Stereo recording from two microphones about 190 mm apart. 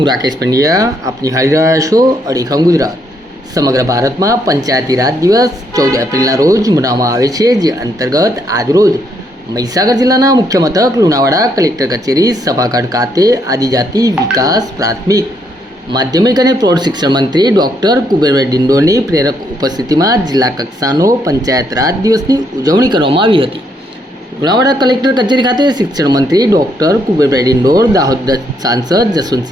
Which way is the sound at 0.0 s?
20° right (ahead or behind).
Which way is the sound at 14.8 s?
20° right (ahead or behind).